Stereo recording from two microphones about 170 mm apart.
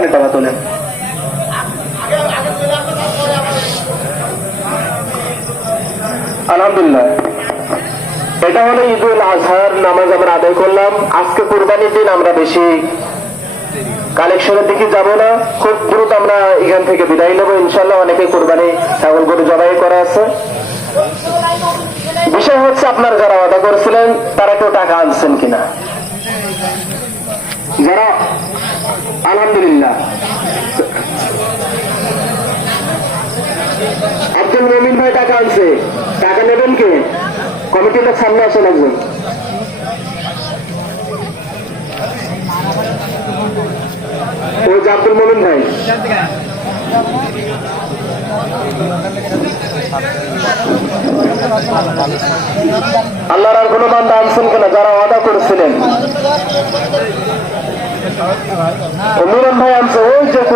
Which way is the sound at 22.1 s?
5° right (ahead or behind).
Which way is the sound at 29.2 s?
60° left (ahead or behind).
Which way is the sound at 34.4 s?
70° left (ahead or behind).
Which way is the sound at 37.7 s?
65° left (ahead or behind).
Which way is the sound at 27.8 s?
60° left (ahead or behind).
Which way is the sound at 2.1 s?
Centre (ahead or behind).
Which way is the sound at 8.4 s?
5° right (ahead or behind).